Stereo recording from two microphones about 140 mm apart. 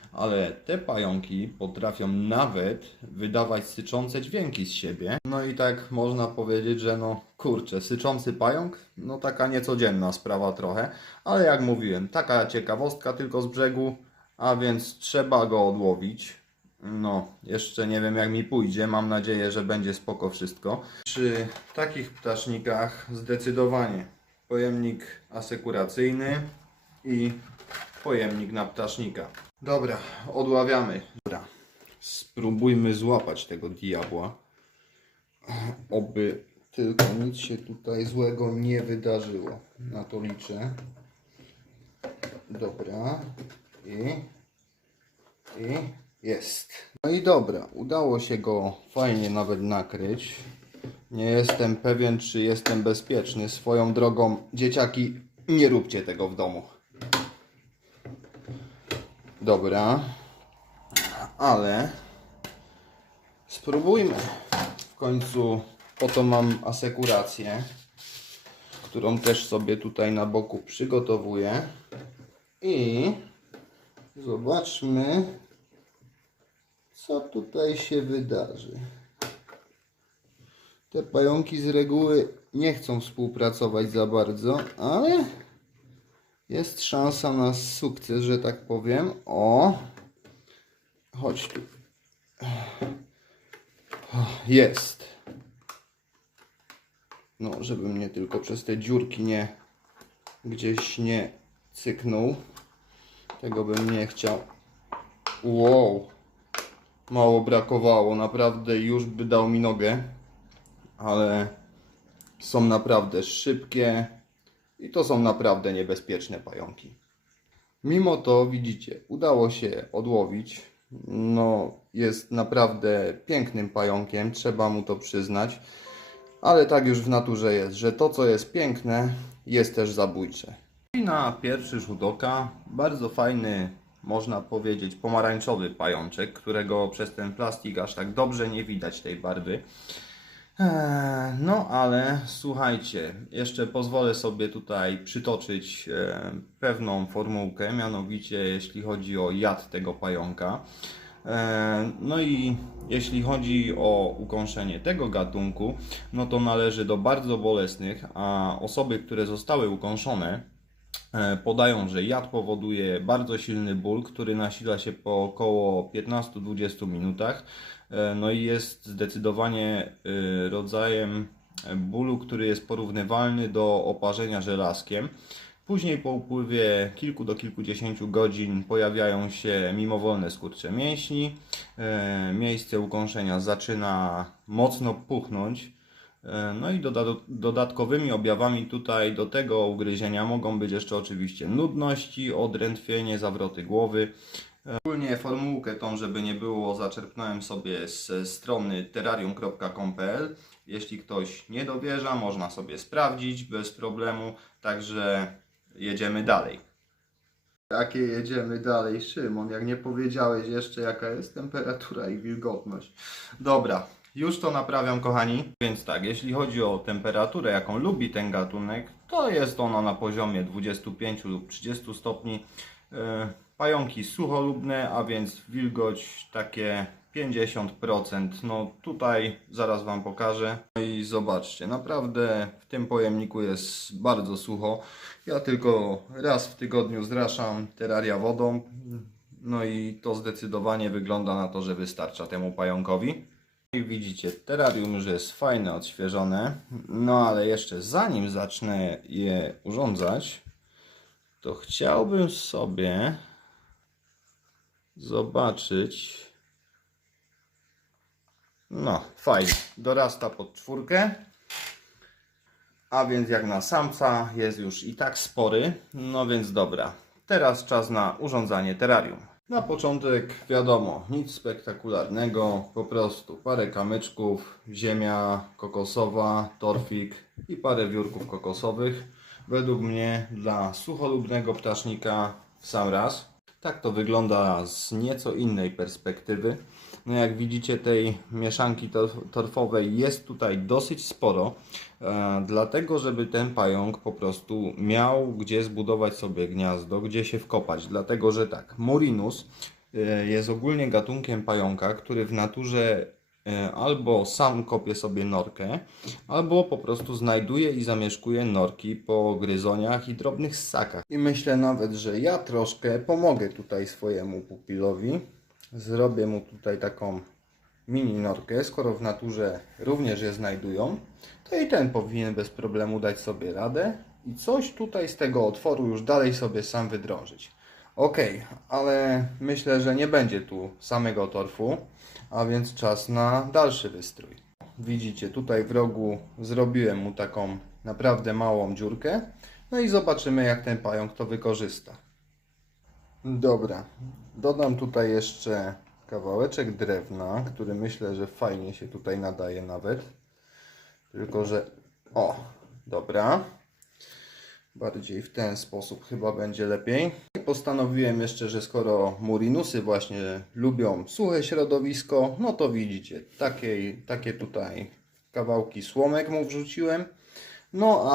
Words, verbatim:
Ale te pająki potrafią nawet wydawać syczące dźwięki z siebie. No i tak można powiedzieć, że no kurczę, syczący pająk, no taka niecodzienna sprawa trochę. Ale jak mówiłem, taka ciekawostka tylko z brzegu, a więc trzeba go odłowić. No, jeszcze nie wiem jak mi pójdzie, mam nadzieję, że będzie spoko wszystko. Przy takich ptasznikach zdecydowanie pojemnik asekuracyjny i pojemnik na ptasznika. Dobra, odławiamy. Dobra, spróbujmy złapać tego diabła. Oby tylko nic się tutaj złego nie wydarzyło. Na to liczę. Dobra. I... I... Jest. No i dobra, udało się go fajnie nawet nakryć. Nie jestem pewien, czy jestem bezpieczny. Swoją drogą, dzieciaki, nie róbcie tego w domu. Dobra, ale spróbujmy. W końcu po to mam asekurację, którą też sobie tutaj na boku przygotowuję. I zobaczmy, co tutaj się wydarzy. Te pająki z reguły nie chcą współpracować za bardzo, ale jest szansa na sukces, że tak powiem. O! Chodź tu. Jest. No, żeby mnie tylko przez te dziurki nie gdzieś nie cyknął. Tego bym nie chciał. Wow! Mało brakowało, naprawdę już by dał mi nogę, ale są naprawdę szybkie i to są naprawdę niebezpieczne pająki. Mimo to widzicie, udało się odłowić. No, jest naprawdę pięknym pająkiem, trzeba mu to przyznać, ale tak już w naturze jest, że to co jest piękne jest też zabójcze. I na pierwszy rzut oka bardzo fajny, można powiedzieć, pomarańczowy pajączek, którego przez ten plastik aż tak dobrze nie widać tej barwy. Eee, no ale słuchajcie, jeszcze pozwolę sobie tutaj przytoczyć e, pewną formułkę, mianowicie jeśli chodzi o jad tego pająka. E, no i jeśli chodzi o ukąszenie tego gatunku, no to należy do bardzo bolesnych, a osoby, które zostały ukąszone, podają, że jad powoduje bardzo silny ból, który nasila się po około piętnastu do dwudziestu minutach. No i jest zdecydowanie rodzajem bólu, który jest porównywalny do oparzenia żelazkiem. Później po upływie kilku do kilkudziesięciu godzin pojawiają się mimowolne skurcze mięśni. Miejsce ukąszenia zaczyna mocno puchnąć. No i dodatkowymi objawami tutaj do tego ugryzienia mogą być jeszcze oczywiście nudności, odrętwienie, zawroty głowy. Ogólnie formułkę tą, żeby nie było, zaczerpnąłem sobie z strony terrarium kropka com kropka p l. Jeśli ktoś nie dowierza, można sobie sprawdzić bez problemu, także jedziemy dalej. Jakie jedziemy dalej, Szymon? Jak nie powiedziałeś jeszcze, jaka jest temperatura i wilgotność. Dobra, już to naprawiam, kochani. Więc tak, jeśli chodzi o temperaturę, jaką lubi ten gatunek, to jest ona na poziomie dwudziestu pięciu lub trzydziestu stopni. Pająki sucholubne, a więc wilgoć takie pięćdziesiąt procent. No tutaj zaraz Wam pokażę. No i zobaczcie, naprawdę w tym pojemniku jest bardzo sucho. Ja tylko raz w tygodniu zraszam teraria wodą. No i to zdecydowanie wygląda na to, że wystarcza temu pająkowi. I widzicie, terrarium już jest fajne, odświeżone. No ale jeszcze zanim zacznę je urządzać, to chciałbym sobie zobaczyć. No, fajnie. Dorasta pod czwórkę. A więc jak na samca jest już i tak spory. No więc dobra. Teraz czas na urządzanie terrarium. Na początek wiadomo, nic spektakularnego. Po prostu parę kamyczków, ziemia kokosowa, torfik i parę wiórków kokosowych. Według mnie dla sucholubnego ptasznika w sam raz. Tak to wygląda z nieco innej perspektywy. No jak widzicie, tej mieszanki torfowej jest tutaj dosyć sporo, e, dlatego żeby ten pająk po prostu miał gdzie zbudować sobie gniazdo, gdzie się wkopać. Dlatego że tak, Murinus e, jest ogólnie gatunkiem pająka, który w naturze e, albo sam kopie sobie norkę, albo po prostu znajduje i zamieszkuje norki po gryzoniach i drobnych ssakach. I myślę nawet, że ja troszkę pomogę tutaj swojemu pupilowi. Zrobię mu tutaj taką mini norkę, skoro w naturze również je znajdują, to i ten powinien bez problemu dać sobie radę i coś tutaj z tego otworu już dalej sobie sam wydrążyć. Ok, ale myślę, że nie będzie tu samego torfu, a więc czas na dalszy wystrój. Widzicie, tutaj w rogu zrobiłem mu taką naprawdę małą dziurkę, no i zobaczymy, jak ten pająk to wykorzysta. Dobra, dodam tutaj jeszcze kawałeczek drewna, który myślę, że fajnie się tutaj nadaje nawet. Tylko że, o, dobra. Bardziej w ten sposób chyba będzie lepiej. Postanowiłem jeszcze, że skoro Murinusy właśnie lubią suche środowisko, no to widzicie, takie, takie tutaj kawałki słomek mu wrzuciłem. No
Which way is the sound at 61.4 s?
25° left (ahead or behind).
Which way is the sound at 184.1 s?
35° left (ahead or behind).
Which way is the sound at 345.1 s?
25° left (ahead or behind).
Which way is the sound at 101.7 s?
40° left (ahead or behind).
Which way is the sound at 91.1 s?
40° left (ahead or behind).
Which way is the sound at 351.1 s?
30° left (ahead or behind).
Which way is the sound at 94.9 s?
40° left (ahead or behind).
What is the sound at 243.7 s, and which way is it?
Speech, 25° left (ahead or behind).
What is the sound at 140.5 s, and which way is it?
A man's voice, 25° left (ahead or behind).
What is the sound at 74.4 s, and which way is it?
Speech, 55° left (ahead or behind).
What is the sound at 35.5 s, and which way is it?
Speech, 55° left (ahead or behind).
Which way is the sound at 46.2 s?
90° left.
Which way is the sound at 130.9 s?
10° left (ahead or behind).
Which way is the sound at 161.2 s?
40° left (ahead or behind).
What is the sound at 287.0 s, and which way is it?
Speech, 45° left (ahead or behind).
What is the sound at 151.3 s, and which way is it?
Speech, 20° left (ahead or behind).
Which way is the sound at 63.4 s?
45° left (ahead or behind).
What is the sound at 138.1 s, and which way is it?
Speech, 20° left (ahead or behind).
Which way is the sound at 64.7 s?
50° left (ahead or behind).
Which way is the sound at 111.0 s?
35° left (ahead or behind).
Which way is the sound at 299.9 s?
70° left (ahead or behind).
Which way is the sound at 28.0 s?
Centre (ahead or behind).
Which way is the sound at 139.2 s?
40° left (ahead or behind).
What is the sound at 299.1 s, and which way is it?
Speech, 35° left (ahead or behind).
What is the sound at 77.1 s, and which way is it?
Speech, 50° left (ahead or behind).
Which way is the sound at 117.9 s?
35° left (ahead or behind).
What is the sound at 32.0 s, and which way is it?
Speech, 45° left (ahead or behind).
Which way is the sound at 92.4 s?
40° left (ahead or behind).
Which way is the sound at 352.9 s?
25° left (ahead or behind).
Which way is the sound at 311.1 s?
10° left (ahead or behind).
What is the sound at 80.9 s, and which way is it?
Speech, 55° left (ahead or behind).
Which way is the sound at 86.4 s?
40° left (ahead or behind).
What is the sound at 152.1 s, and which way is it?
A man's voice, 35° left (ahead or behind).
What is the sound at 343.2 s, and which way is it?
A man's voice, 20° left (ahead or behind).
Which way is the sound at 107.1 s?
40° left (ahead or behind).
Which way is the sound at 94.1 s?
35° left (ahead or behind).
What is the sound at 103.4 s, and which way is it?
Speech, 40° left (ahead or behind).